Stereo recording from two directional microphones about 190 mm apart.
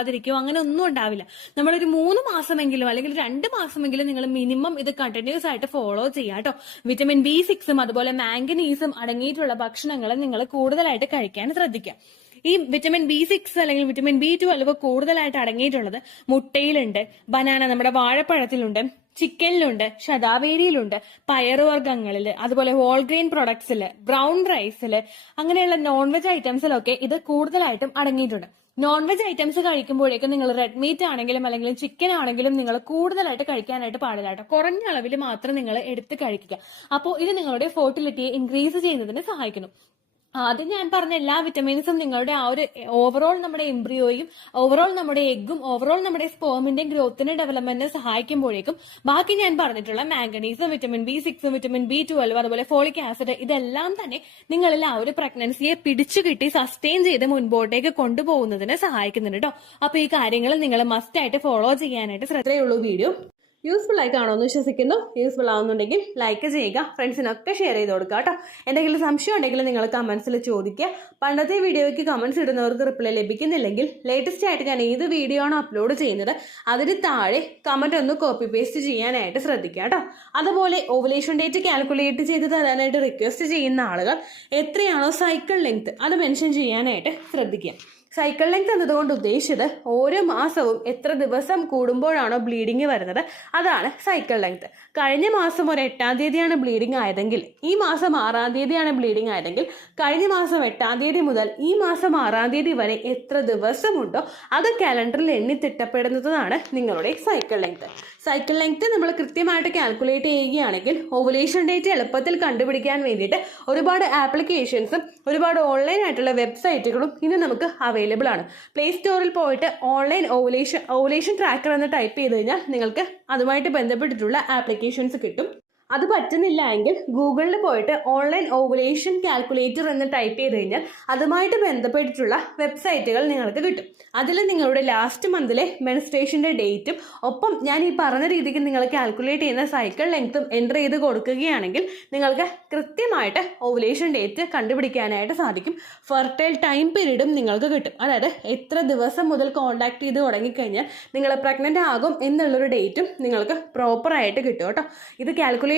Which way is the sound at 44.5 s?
30° left (ahead or behind).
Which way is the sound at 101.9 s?
5° right (ahead or behind).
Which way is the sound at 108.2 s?
25° right (ahead or behind).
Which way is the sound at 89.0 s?
20° right (ahead or behind).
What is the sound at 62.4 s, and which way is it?
A woman's voice, 25° right (ahead or behind).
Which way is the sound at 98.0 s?
Centre (ahead or behind).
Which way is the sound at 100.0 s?
15° right (ahead or behind).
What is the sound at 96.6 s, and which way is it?
A woman's voice, 15° right (ahead or behind).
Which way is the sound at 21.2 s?
35° left (ahead or behind).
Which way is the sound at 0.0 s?
30° left (ahead or behind).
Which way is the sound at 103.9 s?
Centre (ahead or behind).